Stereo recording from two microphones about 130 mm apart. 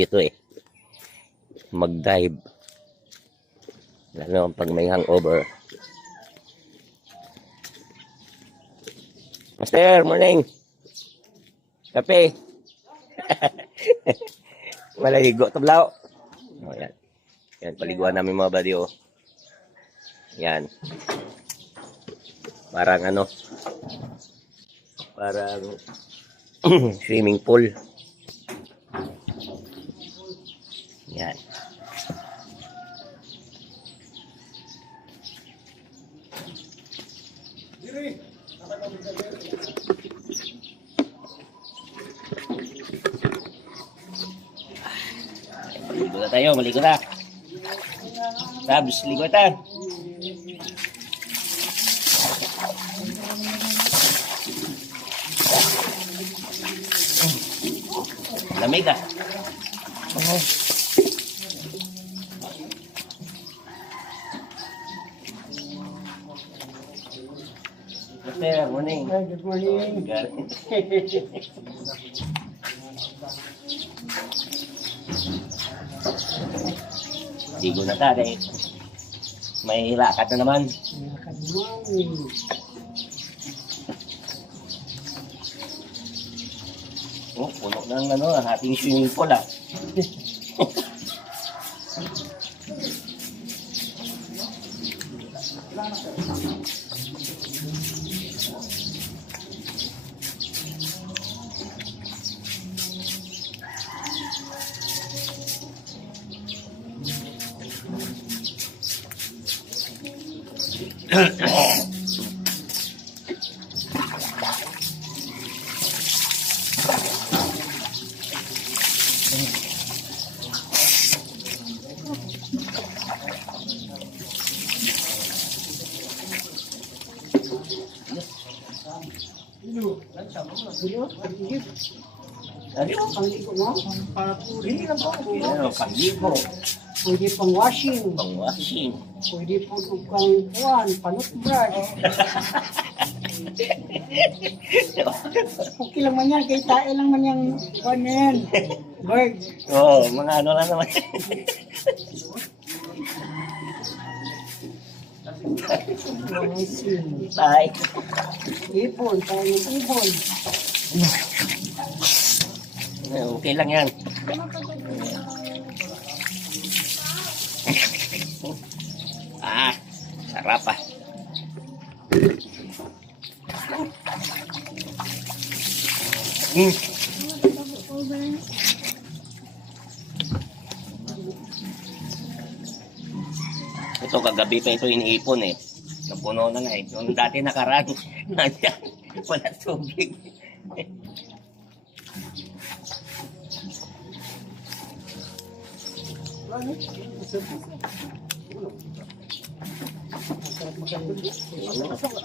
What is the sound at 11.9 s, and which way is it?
A man's voice, 30° right (ahead or behind).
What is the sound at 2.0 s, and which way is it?
Speech, 25° right (ahead or behind).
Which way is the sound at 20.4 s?
15° right (ahead or behind).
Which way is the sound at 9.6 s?
30° right (ahead or behind).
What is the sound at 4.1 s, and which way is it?
Speech, 30° right (ahead or behind).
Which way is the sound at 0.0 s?
30° right (ahead or behind).